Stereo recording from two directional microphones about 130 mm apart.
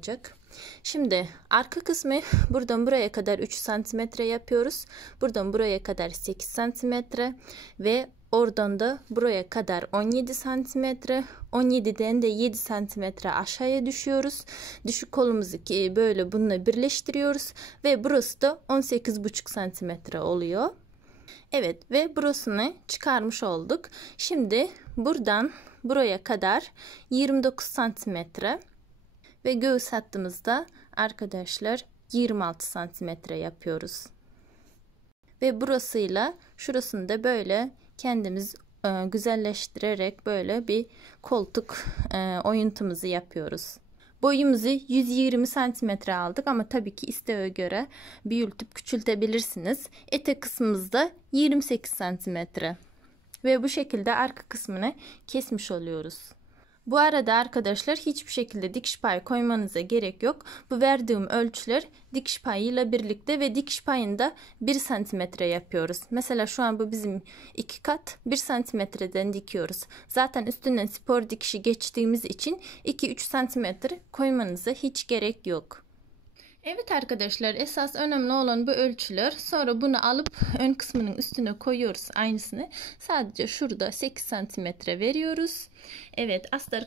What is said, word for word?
olacak. Şimdi arka kısmı buradan buraya kadar üç santimetre yapıyoruz. Buradan buraya kadar sekiz santimetre ve oradan da buraya kadar on yedi santimetre. on yediden de yedi santimetre aşağıya düşüyoruz. Düşük kolumuzu böyle bununla birleştiriyoruz ve burası da on sekiz buçuk santimetre oluyor. Evet ve burasını çıkarmış olduk. Şimdi buradan buraya kadar yirmi dokuz santimetre ve göğüs hattımızda arkadaşlar yirmi altı santimetre yapıyoruz. Ve burasıyla şurasını da böyle kendimiz e, güzelleştirerek böyle bir koltuk e, oyuntumuzu yapıyoruz. Boyumuzu yüz yirmi santimetre aldık ama tabii ki isteğe göre büyütüp küçültebilirsiniz. Etek kısmımızda yirmi sekiz santimetre. Ve bu şekilde arka kısmını kesmiş oluyoruz. Bu arada arkadaşlar hiçbir şekilde dikiş payı koymanıza gerek yok. Bu verdiğim ölçüler dikiş payıyla birlikte ve dikiş payında bir santimetre yapıyoruz. Mesela şu an bu bizim iki kat bir santimetreden dikiyoruz. Zaten üstünden spor dikişi geçtiğimiz için iki üç santimetre koymanıza hiç gerek yok. Evet arkadaşlar, esas önemli olan bu ölçüler. Sonra bunu alıp ön kısmının üstüne koyuyoruz aynısını. Sadece şurada sekiz santimetre veriyoruz. Evet, astar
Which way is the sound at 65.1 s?
25° right (ahead or behind).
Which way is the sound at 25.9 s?
30° right (ahead or behind).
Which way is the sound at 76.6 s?
60° right (ahead or behind).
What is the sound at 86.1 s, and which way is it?
Speech, 60° right (ahead or behind).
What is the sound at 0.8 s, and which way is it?
Speech, 30° right (ahead or behind).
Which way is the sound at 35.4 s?
25° right (ahead or behind).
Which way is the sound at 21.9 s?
25° right (ahead or behind).